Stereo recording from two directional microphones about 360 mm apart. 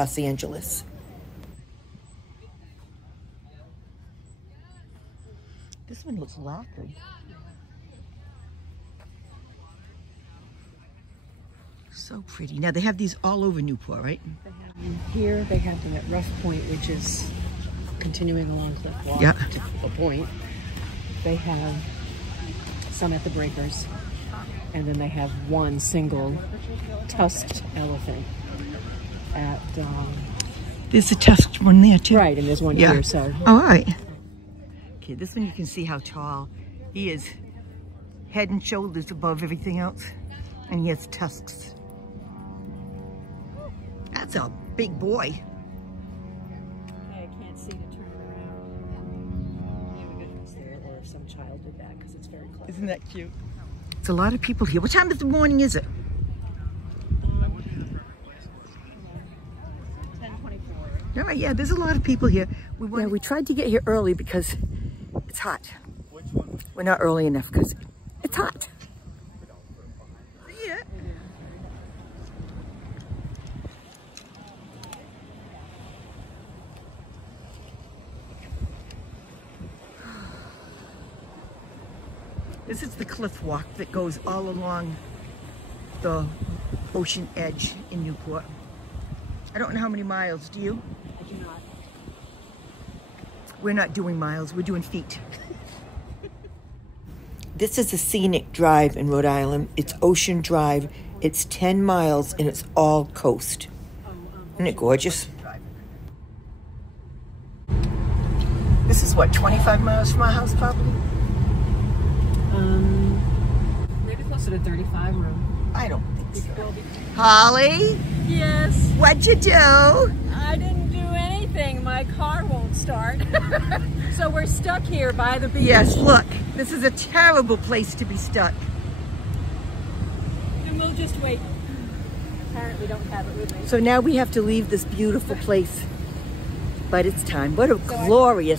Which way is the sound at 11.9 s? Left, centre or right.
Centre.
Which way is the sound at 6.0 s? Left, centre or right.
Centre.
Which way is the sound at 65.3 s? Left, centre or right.
Centre.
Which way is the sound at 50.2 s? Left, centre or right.
Centre.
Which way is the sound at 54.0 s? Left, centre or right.
Centre.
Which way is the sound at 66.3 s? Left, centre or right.
Centre.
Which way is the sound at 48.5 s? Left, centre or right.
Centre.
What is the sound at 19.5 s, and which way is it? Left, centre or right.
Speech, right.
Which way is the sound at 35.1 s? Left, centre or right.
Centre.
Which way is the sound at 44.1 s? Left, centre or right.
Centre.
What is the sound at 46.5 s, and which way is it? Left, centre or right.
Music, right.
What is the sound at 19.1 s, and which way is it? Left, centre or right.
Speech, centre.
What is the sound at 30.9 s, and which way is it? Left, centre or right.
Speech, centre.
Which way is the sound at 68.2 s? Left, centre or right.
Centre.